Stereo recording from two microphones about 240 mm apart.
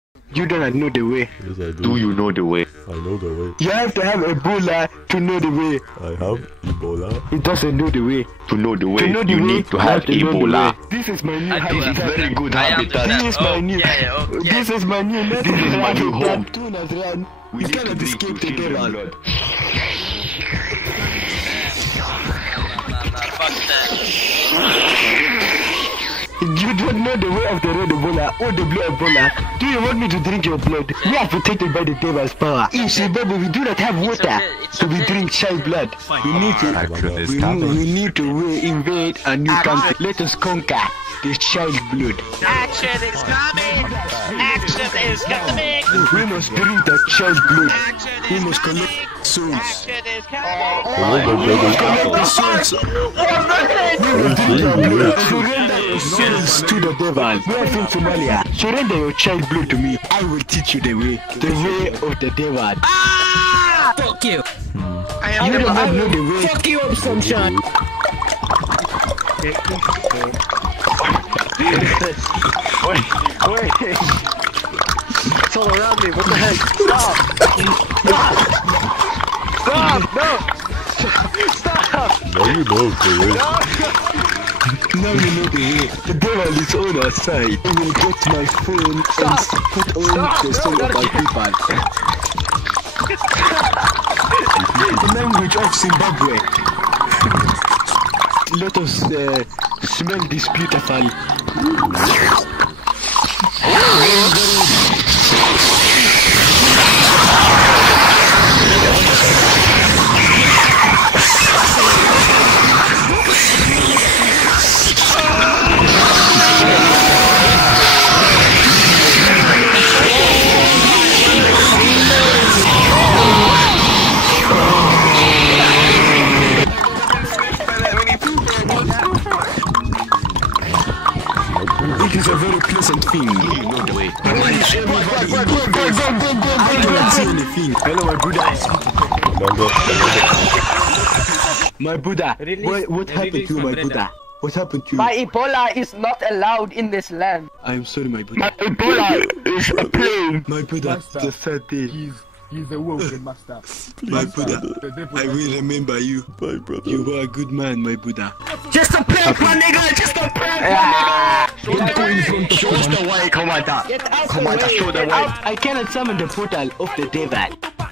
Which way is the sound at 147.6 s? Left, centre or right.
Centre.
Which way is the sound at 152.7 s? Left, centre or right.
Centre.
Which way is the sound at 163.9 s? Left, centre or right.
Right.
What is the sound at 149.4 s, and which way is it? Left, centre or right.
Speech, centre.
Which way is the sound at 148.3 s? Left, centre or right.
Centre.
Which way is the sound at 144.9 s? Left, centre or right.
Centre.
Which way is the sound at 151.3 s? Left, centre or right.
Centre.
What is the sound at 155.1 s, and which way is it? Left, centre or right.
A man's voice, right.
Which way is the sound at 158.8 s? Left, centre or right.
Right.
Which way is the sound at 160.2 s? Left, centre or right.
Centre.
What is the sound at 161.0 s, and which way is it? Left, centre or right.
Speech, centre.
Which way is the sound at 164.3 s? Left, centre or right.
Centre.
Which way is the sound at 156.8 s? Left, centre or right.
Right.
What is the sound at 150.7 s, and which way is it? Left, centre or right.
Speech, right.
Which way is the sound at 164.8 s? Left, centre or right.
Centre.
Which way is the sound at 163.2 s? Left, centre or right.
Centre.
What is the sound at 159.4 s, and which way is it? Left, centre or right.
Speech, left.